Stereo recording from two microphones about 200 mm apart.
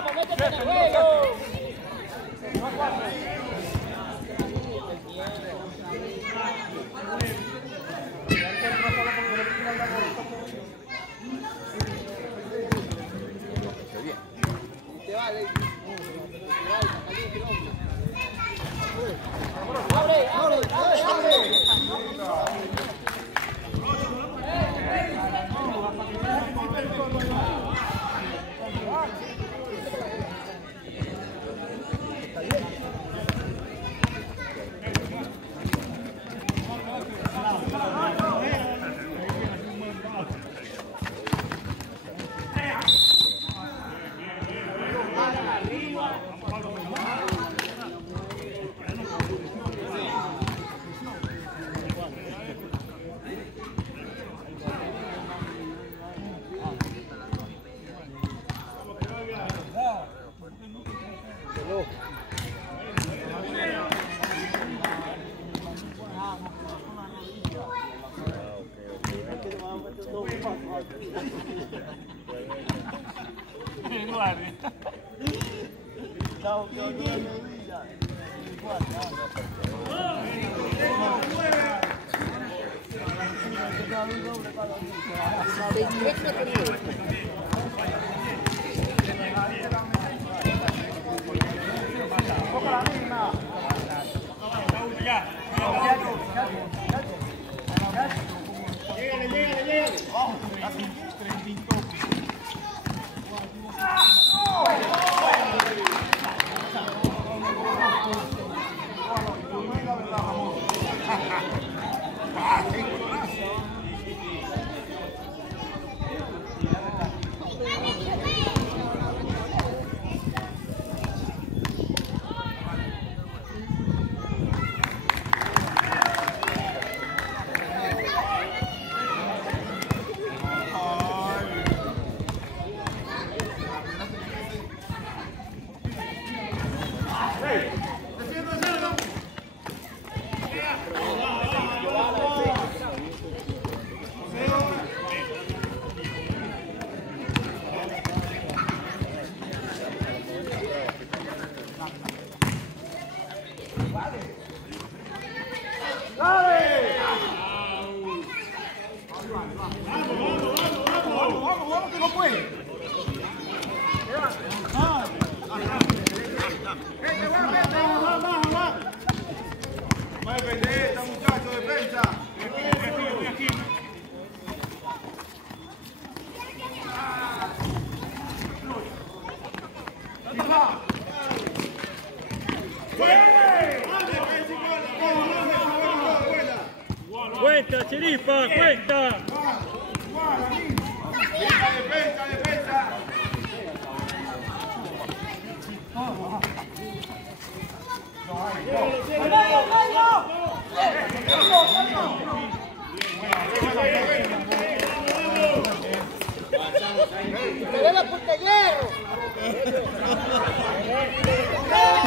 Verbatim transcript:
Cuenta, Chiripa, cuenta. Defensa, defensa. ¡Se ve la punta de hierro!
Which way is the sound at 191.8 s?
5° right (ahead or behind).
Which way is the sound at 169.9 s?
Centre (ahead or behind).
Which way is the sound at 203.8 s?
50° right (ahead or behind).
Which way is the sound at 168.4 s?
5° right (ahead or behind).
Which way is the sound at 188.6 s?
35° right (ahead or behind).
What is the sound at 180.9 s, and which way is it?
Basketball bounce, 5° left (ahead or behind).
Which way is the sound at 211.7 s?
20° right (ahead or behind).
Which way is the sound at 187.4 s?
40° right (ahead or behind).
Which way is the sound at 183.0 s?
45° left (ahead or behind).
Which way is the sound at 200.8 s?
Centre (ahead or behind).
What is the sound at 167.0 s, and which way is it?
Chatter, 60° left (ahead or behind).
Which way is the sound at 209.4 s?
40° left (ahead or behind).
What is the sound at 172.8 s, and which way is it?
Chop, 5° left (ahead or behind).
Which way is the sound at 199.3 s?
20° right (ahead or behind).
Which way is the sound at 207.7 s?
30° right (ahead or behind).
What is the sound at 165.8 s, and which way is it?
Fireworks, centre (ahead or behind).